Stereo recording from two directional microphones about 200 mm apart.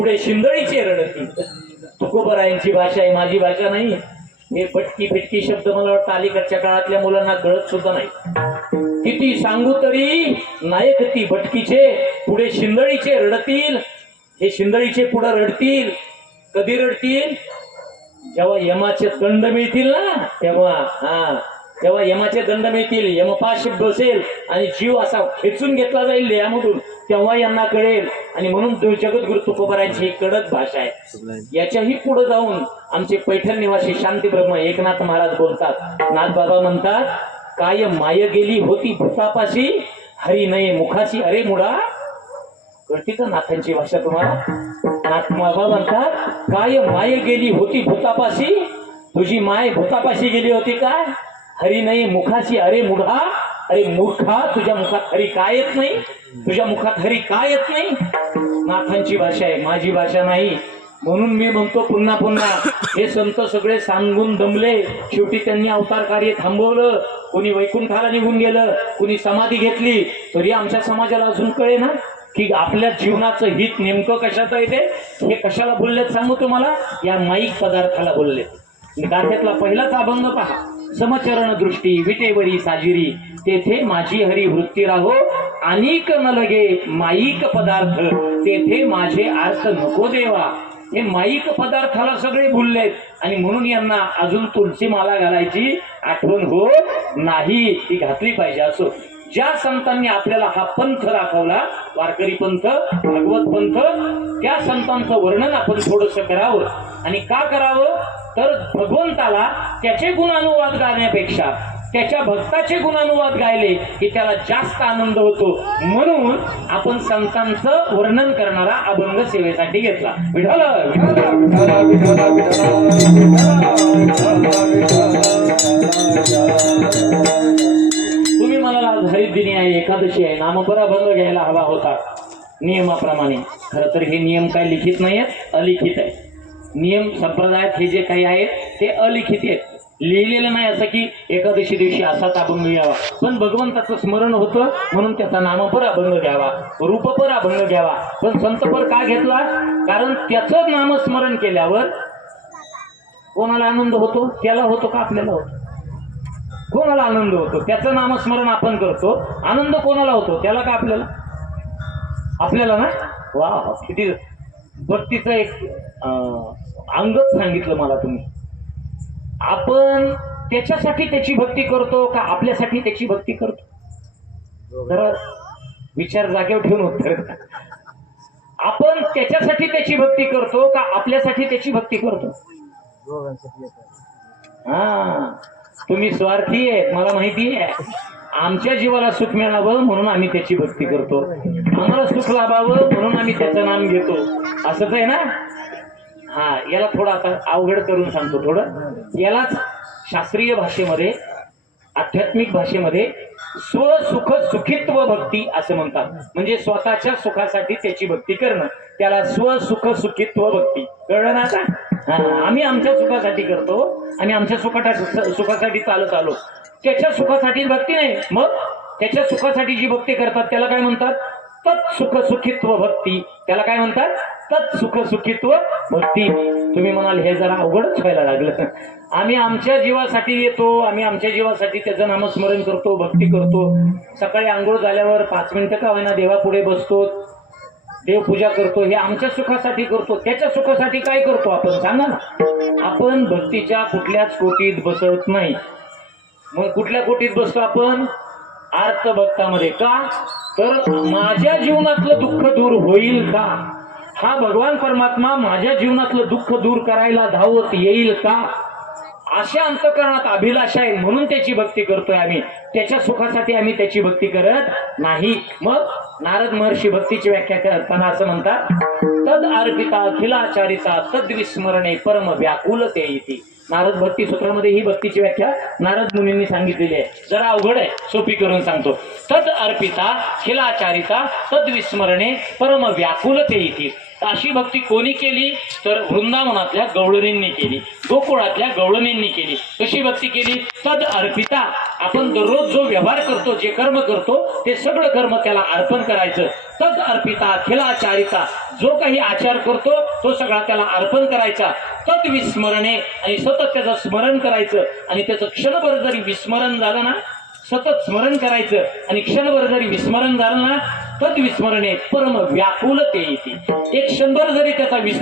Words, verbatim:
पुढे शिंदळीचे रणतीर्थ. तुकोबरायांची भाषा आहे, माझी भाषा नाही. हे फटकी फिटकी शब्द मला वाटतं अलीकडच्या काळातल्या मुलांना कळत सुद्धा नाही. किती सांगू तरी नायक ती भटकीचे, पुढे शिंदळीचे रडतील. हे शिंदळीचे पुढे रडतील. कधी रडतील? जेव्हा यमाचे दंड मिळतील ना तेव्हा. हा, जेव्हा यमाचे दंड मिळतील, यमपाश बसेल आणि जीव असा खेचून घेतला जाईल देहामधून, तेव्हा यांना कळेल. आणि म्हणून जगद्गुरु तुकोबारायांची ही कडक भाषा आहे. याच्याही पुढे जाऊन आमचे पैठण निवासी शांती ब्रह्म एकनाथ महाराज बोलतात. नाथबाबा म्हणतात, काय माय गेली होती भूतापाशी, हरी नये मुखाची अरे मुडा. कळते का नाथांची भाषा तुम्हाला? नाथ बाबा म्हणतात, काय माय गेली होती भूतापाशी, तुझी माय भूतापाशी गेली होती काय? हरी नाही मुखाची अरे मुढा. अरे मूर्खा, तुझ्या मुखात हरी काय येत नाही? तुझ्या मुखात हरी काय येत नाही? नाथांची भाषा आहे, माझी भाषा नाही. म्हणून मी म्हणतो पुन्हा पुन्हा, हे संत सगळे सांगून दमले. शेवटी त्यांनी अवतार कार्य थांबवलं. कोणी वैकुंठाला निघून गेलं, कोणी समाधी घेतली. तरी आमच्या समाजाला अजून कळे ना की आपल्या जीवनाचं हित नेमकं कशात आहे. ते हे कशाला बोललेत सांगू तुम्हाला? या माईक पदार्थाला बोललेत. गाथ्यातला पहिलाच अभंग पहा. समचरण दृष्टी विटेवरी साजिरी, तेथे माझी हरी वृत्ती राहो. अनेक न लगे माईक पदार्थ, तेथे माझे अर्थ नको देवा. हे माईक पदार्थाला सगळे भुललेत आणि म्हणून यांना अजून तुलसी माला घालायची आठवण होत नाही. ती घातली पाहिजे. असो, ज्या संतांनी आपल्याला हा पंथ दाखवला, वारकरी पंथ, भागवत पंथ, त्या संतांचं वर्णन आपण थोडंसं करावं. आणि का करावं? तर भगवंताला त्याचे गुणानुवाद गाण्यापेक्षा त्याच्या भक्ताचे गुणानुवाद गायले की त्याला जास्त आनंद होतो. म्हणून आपण संतांचं वर्णन करणारा अभंग सेवेसाठी घेतला. विठ्ठल तुम्ही मला आज हरिदिनी आहे, एकादशी आहे, नामपर अभंग घ्यायला हवा होता नियमाप्रमाणे. खरं तर हे नियम काय लिखित नाही आहेत, अलिखित आहे. नियम संप्रदायात हे जे काही आहेत ते अलिखित आहेत, लिहिलेलं नाही असं की एकादशी दिवशी असाच अभंग घ्यावा. पण भगवंताचं स्मरण होतं म्हणून त्याचा नामपर अभंग घ्यावा, रूपपर अभंग घ्यावा. पण संतपर का घेतला? कारण त्याचं नामस्मरण केल्यावर कोणाला आनंद होतो? त्याला होतो का आपल्याला होतो? कोणाला आनंद होतो? त्याचं नामस्मरण आपण करतो, आनंद कोणाला होतो? त्याला का आपल्याला? आपल्याला ना. वा, किती भक्तीचं एक अंगच सांगितलं मला तुम्ही. आपण त्याच्यासाठी त्याची भक्ती करतो का आपल्यासाठी त्याची भक्ती करतो? जरा विचार जागेवर ठेवून उत्तर. आपण त्याच्यासाठी त्याची भक्ती करतो का आपल्यासाठी त्याची भक्ती करतो? हा, तुम्ही स्वार्थी आहे मला माहिती आहे. आमच्या जीवाला सुख मिळावं म्हणून आम्ही त्याची भक्ती करतो, आम्हाला सुख लाभावं म्हणून आम्ही त्याचं नाम घेतो, असंच आहे ना. हा, याला थोडं आता अवघड करून सांगतो. थोडं यालाच शास्त्रीय भाषेमध्ये आध्यात्मिक भाषेमध्ये स्वसुख सुखित्व भक्ती असं म्हणतात. म्हणजे स्वतःच्या सुखासाठी त्याची भक्ती करणं, त्याला स्वसुख सुखित्व भक्ती. कळलं ना आता? हा, आम्ही आमच्या सुखासाठी करतो आणि आमच्या सुखासाठी सुखासाठी चालत आलो, त्याच्या सुखासाठी भक्ती नाही. मग त्याच्या सुखासाठी जी भक्ती करतात त्याला काय म्हणतात? तत्सुख सुखित्व भक्ती. त्याला काय म्हणतात? तत्सुख सुखित्व भक्ती. तुम्ही म्हणाल हे जरा अवघडच व्हायला लागलं. आम्ही आमच्या जीवासाठी येतो, आम्ही आमच्या जीवासाठी त्याचं नामस्मरण करतो, भक्ती करतो. सकाळी आंघोळ झाल्यावर पाच मिनिटं का होईना देवापुढे बसतो, देवपूजा करतो. हे आमच्या सुखासाठी करतो. त्याच्या सुखासाठी काय करतो आपण सांगा ना? आपण भक्तीच्या कुठल्याच कोटीत बसत नाही. मग कुठल्या कोटीत बसतो आपण? आर्त भक्तामध्ये. का तर माझ्या जीवनातलं दुःख दूर होईल का, हा भगवान परमात्मा माझ्या जीवनातलं दुःख दूर करायला धावत येईल का, अशा अंतःकरणात अभिलाषा आहे म्हणून त्याची भक्ती करतोय आम्ही. त्याच्या सुखासाठी आम्ही त्याची भक्ती करत नाही. मग नारद महर्षी भक्तीची व्याख्या करताना असं म्हणतात, तद अर्पिता अखिलाचारिता तद्विस्मरणे परम व्याकुलते इति. नारद भक्ती सूत्रामध्ये ही भक्तीची व्याख्या नारद मुनींनी सांगितलेली आहे. जरा अवघड आहे, सोपी करून सांगतो. तद अर्पिता खिलाचारिता तद्विस्मरणे परम व्याकुलते इति. अशी भक्ती कोणी केली तर वृंदावनातल्या गवळणींनी केली, गोकुळातल्या गवळणींनी केली. कशी भक्ती केली? तद अर्पिता. आपण दररोज जो व्यवहार करतो, जे कर्म करतो ते सगळं कर्म त्याला अर्पण करायचं. तद अर्पिता खिलाचारिता. जो काही आचार करतो तो सगळा त्याला अर्पण करायचा. तद विस्मरणे. आणि सतत त्याचं स्मरण करायचं. आणि त्याचं क्षणभर जरी विस्मरण झालं ना, सतत स्मरण करायचं आणि क्षणभर जरी विस्मरण झालं ना, तद विस्मरणे परम व्याकुलते इति. एक क्षणभर जरी त्याचा विसर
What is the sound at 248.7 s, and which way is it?
A man's voice, 35° right (ahead or behind).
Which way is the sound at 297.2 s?
40° right (ahead or behind).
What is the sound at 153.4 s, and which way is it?
A man's voice, 40° right (ahead or behind).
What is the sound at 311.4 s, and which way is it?
Speech, 40° right (ahead or behind).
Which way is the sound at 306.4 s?
40° right (ahead or behind).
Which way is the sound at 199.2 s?
40° right (ahead or behind).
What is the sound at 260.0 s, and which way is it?
A man's voice, 45° right (ahead or behind).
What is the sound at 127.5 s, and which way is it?
Music, 5° left (ahead or behind).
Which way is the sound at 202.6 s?
45° right (ahead or behind).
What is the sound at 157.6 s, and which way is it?
A man's voice, 40° right (ahead or behind).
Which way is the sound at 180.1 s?
45° right (ahead or behind).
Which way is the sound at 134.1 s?
45° right (ahead or behind).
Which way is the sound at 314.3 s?
40° right (ahead or behind).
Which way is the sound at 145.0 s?
35° right (ahead or behind).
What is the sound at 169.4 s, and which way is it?
A man's voice, 40° right (ahead or behind).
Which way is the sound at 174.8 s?
40° right (ahead or behind).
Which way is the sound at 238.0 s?
45° right (ahead or behind).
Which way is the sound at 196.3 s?
40° right (ahead or behind).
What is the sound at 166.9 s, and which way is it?
A man's voice, 40° right (ahead or behind).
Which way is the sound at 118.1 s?
45° right (ahead or behind).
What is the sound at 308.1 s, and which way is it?
Speech, 35° right (ahead or behind).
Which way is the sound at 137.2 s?
45° right (ahead or behind).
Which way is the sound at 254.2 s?
45° right (ahead or behind).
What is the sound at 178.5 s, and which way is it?
Speech, 45° right (ahead or behind).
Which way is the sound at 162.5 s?
40° right (ahead or behind).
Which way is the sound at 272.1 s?
40° right (ahead or behind).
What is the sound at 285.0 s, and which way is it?
A man's voice, 35° right (ahead or behind).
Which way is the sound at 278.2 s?
35° right (ahead or behind).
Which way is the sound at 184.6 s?
40° right (ahead or behind).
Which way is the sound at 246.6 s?
45° right (ahead or behind).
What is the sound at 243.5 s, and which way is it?
A man's voice, 40° right (ahead or behind).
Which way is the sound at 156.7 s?
40° right (ahead or behind).